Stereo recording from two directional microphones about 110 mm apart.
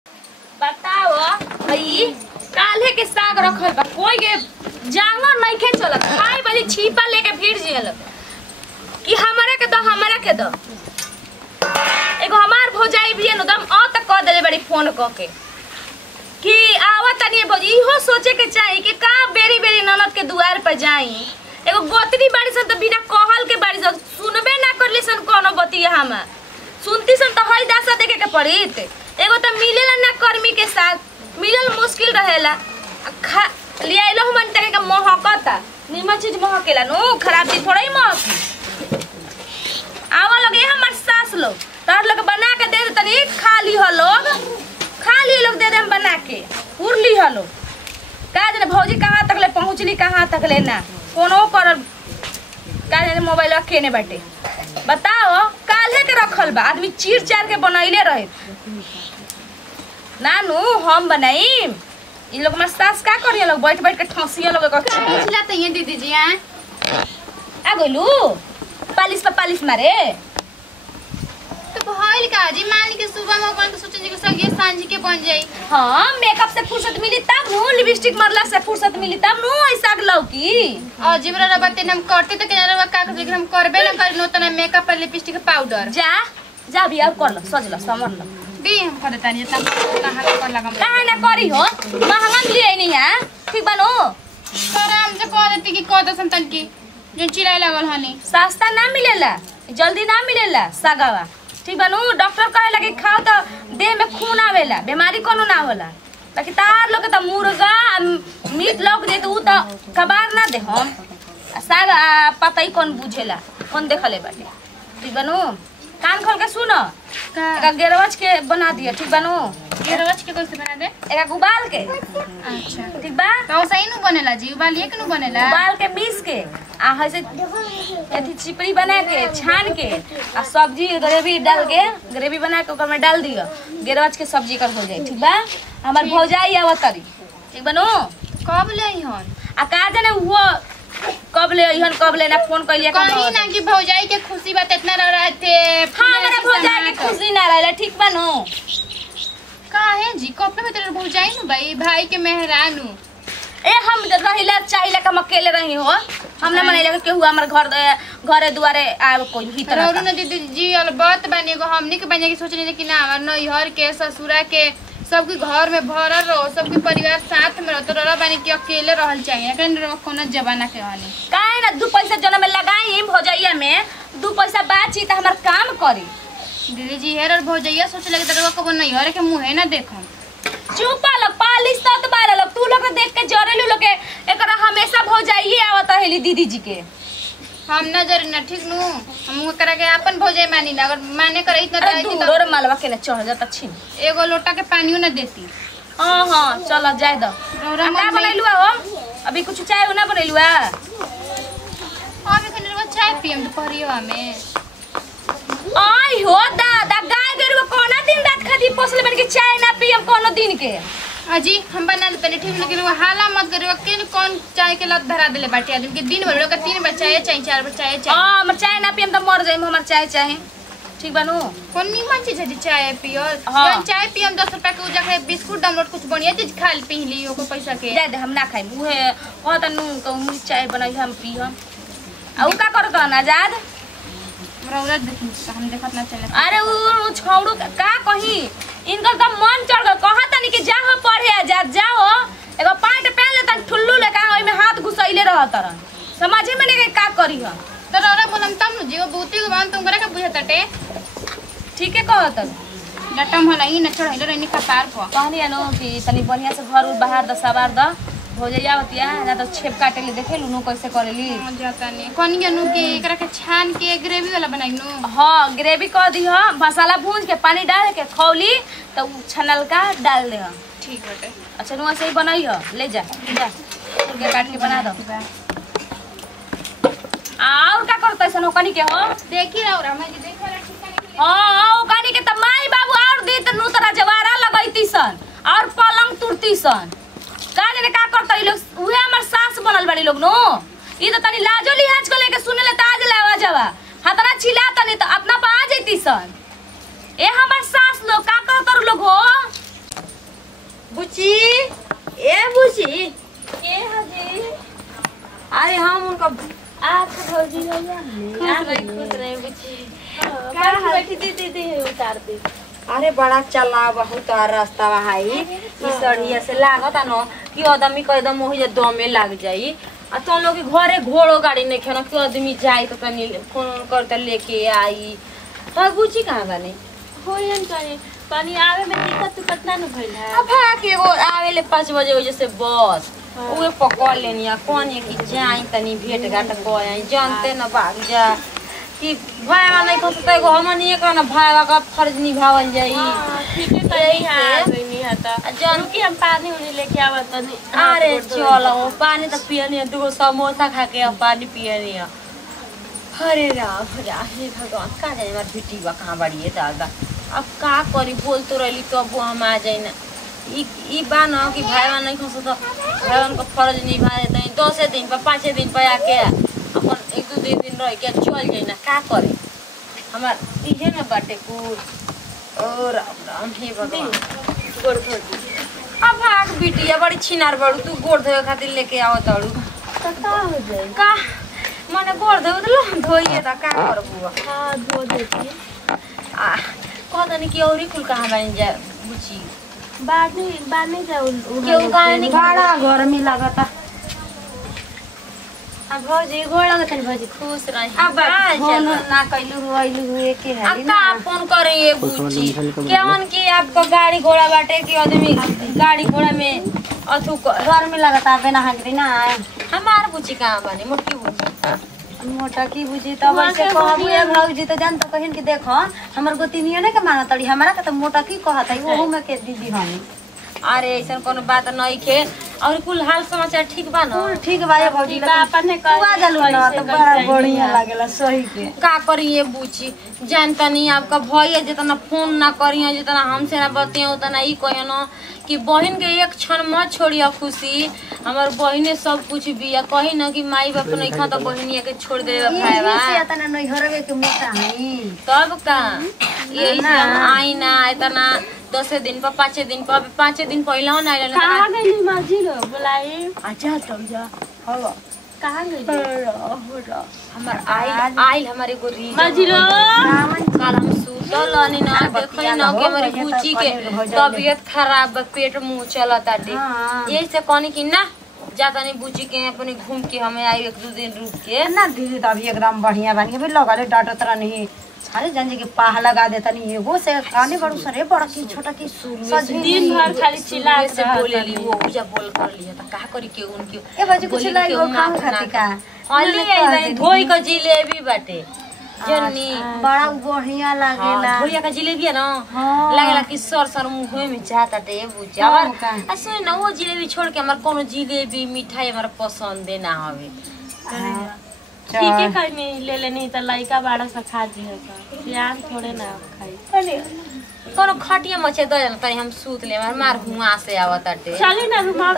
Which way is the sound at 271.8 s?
5° left (ahead or behind).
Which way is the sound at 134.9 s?
Centre (ahead or behind).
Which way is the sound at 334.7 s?
20° right (ahead or behind).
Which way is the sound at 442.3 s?
10° right (ahead or behind).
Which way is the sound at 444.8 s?
5° right (ahead or behind).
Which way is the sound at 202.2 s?
5° right (ahead or behind).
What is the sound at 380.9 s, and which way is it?
A woman's voice, centre (ahead or behind).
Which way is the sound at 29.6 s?
Centre (ahead or behind).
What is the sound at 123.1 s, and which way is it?
A woman's voice, 5° right (ahead or behind).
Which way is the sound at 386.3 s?
Centre (ahead or behind).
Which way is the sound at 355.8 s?
Centre (ahead or behind).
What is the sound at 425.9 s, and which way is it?
A woman's voice, 10° right (ahead or behind).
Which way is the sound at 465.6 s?
5° right (ahead or behind).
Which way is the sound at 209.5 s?
Centre (ahead or behind).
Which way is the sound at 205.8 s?
Centre (ahead or behind).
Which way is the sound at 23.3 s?
Centre (ahead or behind).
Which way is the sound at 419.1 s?
15° right (ahead or behind).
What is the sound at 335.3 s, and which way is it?
Speech, centre (ahead or behind).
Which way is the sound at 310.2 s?
15° right (ahead or behind).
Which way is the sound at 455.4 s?
Centre (ahead or behind).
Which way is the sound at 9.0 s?
Centre (ahead or behind).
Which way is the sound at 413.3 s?
Centre (ahead or behind).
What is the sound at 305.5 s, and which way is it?
Speech, 30° right (ahead or behind).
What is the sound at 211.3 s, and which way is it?
A woman's voice, 10° right (ahead or behind).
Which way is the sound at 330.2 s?
5° right (ahead or behind).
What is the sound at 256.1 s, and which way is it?
A woman's voice, centre (ahead or behind).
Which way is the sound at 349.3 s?
5° right (ahead or behind).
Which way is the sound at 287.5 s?
5° right (ahead or behind).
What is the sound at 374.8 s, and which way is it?
A woman's voice, 5° left (ahead or behind).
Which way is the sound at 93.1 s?
5° right (ahead or behind).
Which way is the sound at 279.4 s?
5° right (ahead or behind).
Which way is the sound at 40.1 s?
5° right (ahead or behind).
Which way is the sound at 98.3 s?
Centre (ahead or behind).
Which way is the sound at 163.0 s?
5° right (ahead or behind).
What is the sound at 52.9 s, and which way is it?
A woman's voice, centre (ahead or behind).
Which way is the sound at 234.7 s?
10° right (ahead or behind).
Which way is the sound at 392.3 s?
25° right (ahead or behind).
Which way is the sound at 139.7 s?
Centre (ahead or behind).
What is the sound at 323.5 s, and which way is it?
A woman's voice, 5° right (ahead or behind).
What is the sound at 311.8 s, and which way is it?
A woman's voice, centre (ahead or behind).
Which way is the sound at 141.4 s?
Centre (ahead or behind).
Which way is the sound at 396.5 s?
5° right (ahead or behind).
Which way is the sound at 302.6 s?
Centre (ahead or behind).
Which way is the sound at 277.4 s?
Centre (ahead or behind).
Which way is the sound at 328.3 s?
Centre (ahead or behind).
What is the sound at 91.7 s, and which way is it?
Speech, 10° right (ahead or behind).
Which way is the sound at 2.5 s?
Centre (ahead or behind).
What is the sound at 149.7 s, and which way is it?
A woman's voice, 5° right (ahead or behind).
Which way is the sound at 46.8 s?
Centre (ahead or behind).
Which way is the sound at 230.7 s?
Centre (ahead or behind).